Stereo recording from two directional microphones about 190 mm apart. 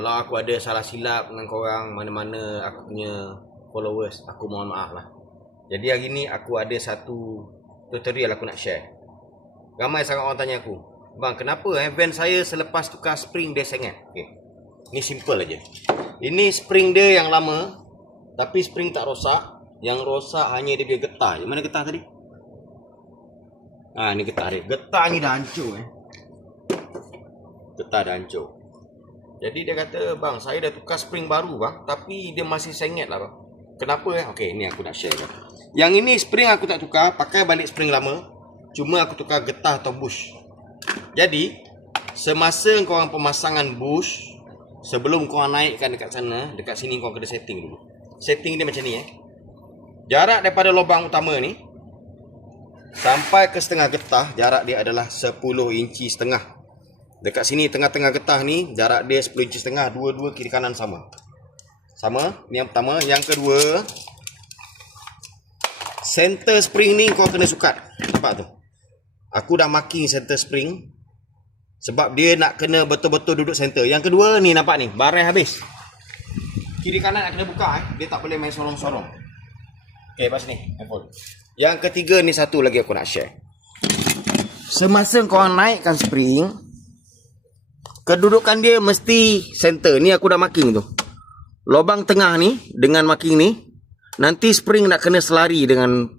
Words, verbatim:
Kalau aku ada salah silap dengan korang, mana-mana aku punya followers, aku mohon maaf lah. Jadi hari ni aku ada satu tutorial aku nak share. Ramai sangat orang tanya aku, bang, kenapa eh, van saya selepas tukar spring dia sengat? Okay. Ni simple aja. Ini spring dia yang lama, tapi spring tak rosak. Yang rosak hanya dia punya getah. Mana getah tadi? Ah, ni getah dia. Getah ni dah hancur eh. Getah dah hancur. Jadi dia kata, bang, saya dah tukar spring baru bang, tapi dia masih sengit lah bang. Kenapa eh? Okey, ni aku nak share kan. Yang ini spring aku tak tukar, pakai balik spring lama. Cuma aku tukar getah atau bush. Jadi, semasa korang pemasangan bush, sebelum korang naikkan dekat sana, dekat sini korang kena setting dulu. Setting dia macam ni eh. Jarak daripada lubang utama ni sampai ke setengah getah, jarak dia adalah sepuluh inci setengah. Dekat sini tengah-tengah getah ni jarak dia sepuluh inci setengah, dua-dua kiri kanan sama. Sama, ni yang pertama. Yang kedua, center spring ni kau kena sukat. Nampak tu? Aku dah marking center spring sebab dia nak kena betul-betul duduk center. Yang kedua ni nampak ni, barai habis. Kiri kanan nak kena buka eh. Dia tak boleh main sorong-sorong. Okey, pas ni. Yang ketiga ni satu lagi aku nak share. Semasa kau naikkan spring, kedudukan dia mesti center. Ni aku dah marking tu. Lubang tengah ni dengan marking ni, nanti spring nak kena selari dengan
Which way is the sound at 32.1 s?
30° left (ahead or behind).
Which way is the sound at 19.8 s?
30° left (ahead or behind).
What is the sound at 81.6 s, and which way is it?
Speech, 45° left (ahead or behind).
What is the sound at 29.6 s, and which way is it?
A man's voice, 30° left (ahead or behind).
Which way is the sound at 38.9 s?
35° left (ahead or behind).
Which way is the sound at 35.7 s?
25° left (ahead or behind).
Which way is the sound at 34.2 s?
30° left (ahead or behind).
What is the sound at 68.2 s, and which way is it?
Door, 40° left (ahead or behind).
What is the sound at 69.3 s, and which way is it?
Speech, 45° left (ahead or behind).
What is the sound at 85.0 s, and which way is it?
Speech, 10° left (ahead or behind).